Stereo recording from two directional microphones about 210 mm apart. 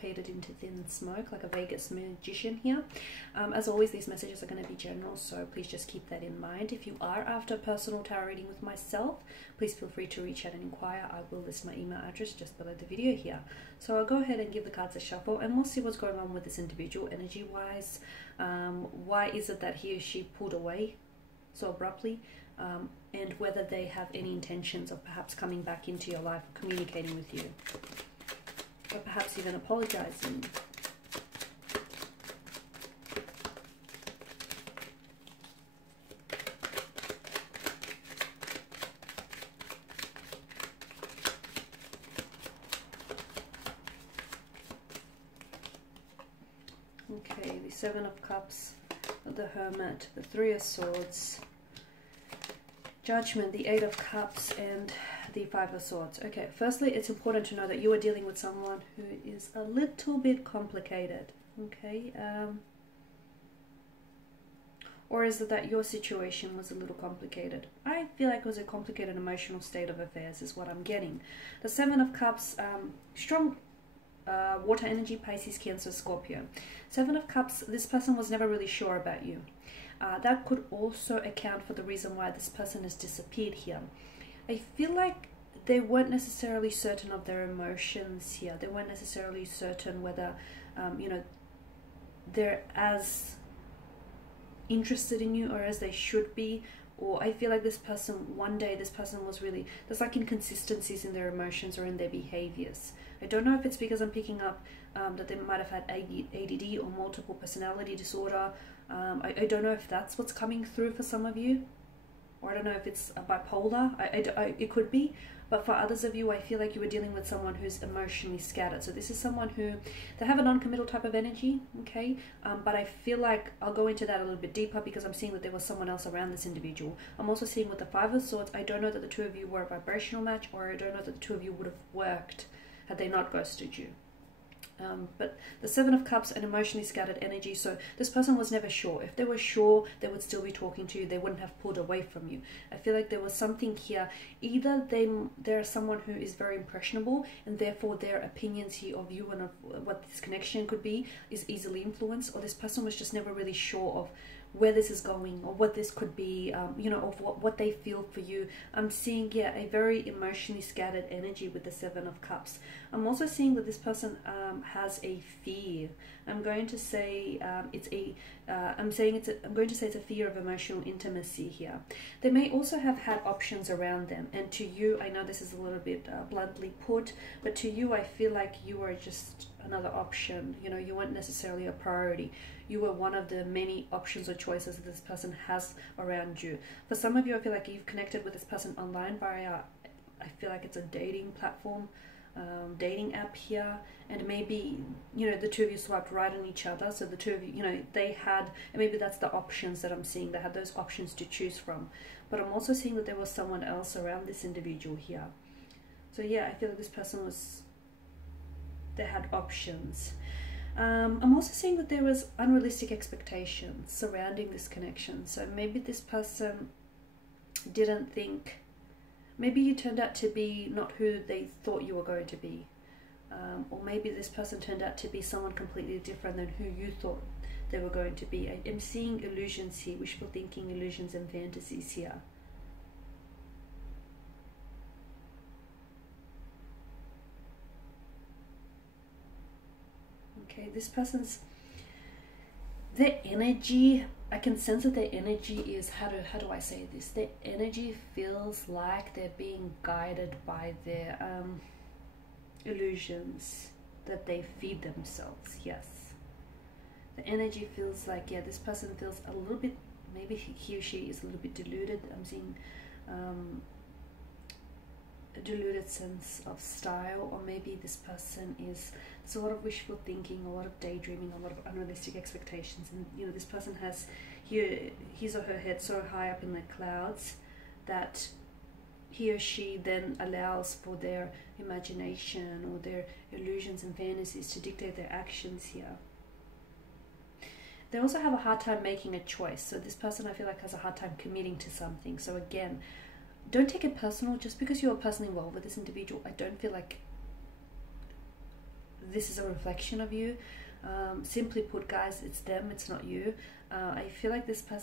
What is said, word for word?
it into thin smoke like a Vegas magician here. Um, as always, these messages are going to be general, so please just keep that in mind. If you are after a personal tarot reading with myself, please feel free to reach out and inquire. I will list my email address just below the video here. So I'll go ahead and give the cards a shuffle, and we'll see what's going on with this individual energy wise. Um, why is it that he or she pulled away so abruptly, um, and whether they have any intentions of perhaps coming back into your life, communicating with you, or perhaps even apologizing. Okay, the Seven of Cups, the Hermit, the Three of Swords, Judgment, the Eight of Cups, and the Five of Swords. Okay, firstly, it's important to know that you are dealing with someone who is a little bit complicated, okay? Um, or is it that your situation was a little complicated? I feel like it was a complicated emotional state of affairs is what I'm getting. The Seven of Cups, um, strong uh, water energy, Pisces, Cancer, Scorpio. Seven of Cups, this person was never really sure about you. Uh, that could also account for the reason why this person has disappeared here. I feel like they weren't necessarily certain of their emotions here. They weren't necessarily certain whether, um, you know, they're as interested in you or as they should be. Or I feel like this person, one day this person was really, there's like inconsistencies in their emotions or in their behaviors. I don't know if it's because I'm picking up um, that they might have had A D D or multiple personality disorder. Um, I, I don't know if that's what's coming through for some of you. Or I don't know if it's a bipolar, I, I, I, it could be. But for others of you, I feel like you were dealing with someone who's emotionally scattered. So this is someone who, they have a non-committal type of energy, okay? Um, but I feel like, I'll go into that a little bit deeper because I'm seeing that there was someone else around this individual. I'm also seeing with the Five of Swords, I don't know that the two of you were a vibrational match, or I don't know that the two of you would have worked had they not ghosted you. Um, but the Seven of Cups, an emotionally scattered energy, so this person was never sure. If they were sure, they would still be talking to you. They wouldn't have pulled away from you. I feel like there was something here. Either they, they're someone who is very impressionable, and therefore their opinions here of you and of what this connection could be is easily influenced, or this person was just never really sure of where this is going or what this could be, um, you know, of what, what they feel for you. I'm seeing, yeah, a very emotionally scattered energy with the Seven of Cups. I'm also seeing that this person um, has a fear. I'm going to say um, it's a. Uh, I'm saying it's. A, I'm going to say it's a fear of emotional intimacy here. They may also have had options around them, and to you, I know this is a little bit uh, bluntly put, but to you, I feel like you are just another option. You know, you weren't necessarily a priority. You were one of the many options or choices that this person has around you. For some of you, I feel like you've connected with this person online via, I feel like it's a dating platform, um, dating app here, and maybe, you know, the two of you swiped right on each other, so the two of you, you know, they had, and maybe that's the options that I'm seeing, they had those options to choose from. But I'm also seeing that there was someone else around this individual here. So yeah, I feel like this person was, they had options. Um, I'm also seeing that there was unrealistic expectations surrounding this connection. So maybe this person didn't think, maybe you turned out to be not who they thought you were going to be. Um, or maybe this person turned out to be someone completely different than who you thought they were going to be. I am seeing illusions here, wishful thinking, illusions and fantasies here. Okay, this person's, their energy, I can sense that their energy is, how do, how do I say this? Their energy feels like they're being guided by their um, illusions that they feed themselves, yes. The energy feels like, yeah, this person feels a little bit, maybe he or she is a little bit deluded. I'm seeing um, a deluded sense of style, or maybe this person is, there's a lot of wishful thinking, a lot of daydreaming, a lot of unrealistic expectations, and you know, this person has here his or her head so high up in the clouds that he or she then allows for their imagination or their illusions and fantasies to dictate their actions here. They also have a hard time making a choice, so this person, I feel like, has a hard time committing to something. So again, don't take it personal. Just because you're personally involved with this individual, I don't feel like this is a reflection of you. Um, simply put, guys, it's them, it's not you. Uh, I feel like this person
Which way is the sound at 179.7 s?
40° left (ahead or behind).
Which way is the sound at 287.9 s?
40° left (ahead or behind).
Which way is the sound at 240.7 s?
40° left (ahead or behind).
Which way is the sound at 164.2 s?
35° left (ahead or behind).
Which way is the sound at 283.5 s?
40° left (ahead or behind).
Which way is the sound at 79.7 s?
40° left (ahead or behind).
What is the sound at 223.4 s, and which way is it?
A woman's voice, 40° left (ahead or behind).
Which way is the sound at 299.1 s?
40° left (ahead or behind).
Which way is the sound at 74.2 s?
40° left (ahead or behind).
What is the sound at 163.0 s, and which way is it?
A woman's voice, 40° left (ahead or behind).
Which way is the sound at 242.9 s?
40° left (ahead or behind).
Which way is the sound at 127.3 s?
40° left (ahead or behind).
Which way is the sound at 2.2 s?
40° left (ahead or behind).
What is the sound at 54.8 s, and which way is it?
Speech, 45° left (ahead or behind).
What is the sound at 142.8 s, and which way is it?
A woman's voice, 40° left (ahead or behind).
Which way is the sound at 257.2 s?
40° left (ahead or behind).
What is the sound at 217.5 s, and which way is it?
A woman's voice, 40° left (ahead or behind).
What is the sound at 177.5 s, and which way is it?
Speech, 45° left (ahead or behind).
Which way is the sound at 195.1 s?
45° left (ahead or behind).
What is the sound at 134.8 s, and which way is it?
Speech, 40° left (ahead or behind).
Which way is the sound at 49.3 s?
45° left (ahead or behind).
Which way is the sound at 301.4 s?
40° left (ahead or behind).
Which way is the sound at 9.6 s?
40° left (ahead or behind).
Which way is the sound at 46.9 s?
45° left (ahead or behind).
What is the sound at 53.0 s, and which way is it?
Speech, 45° left (ahead or behind).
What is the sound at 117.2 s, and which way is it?
Speech, 40° left (ahead or behind).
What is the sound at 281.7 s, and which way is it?
Speech, 40° left (ahead or behind).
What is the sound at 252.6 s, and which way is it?
A woman's voice, 40° left (ahead or behind).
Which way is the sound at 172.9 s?
45° left (ahead or behind).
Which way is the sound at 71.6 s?
40° left (ahead or behind).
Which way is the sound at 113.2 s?
40° left (ahead or behind).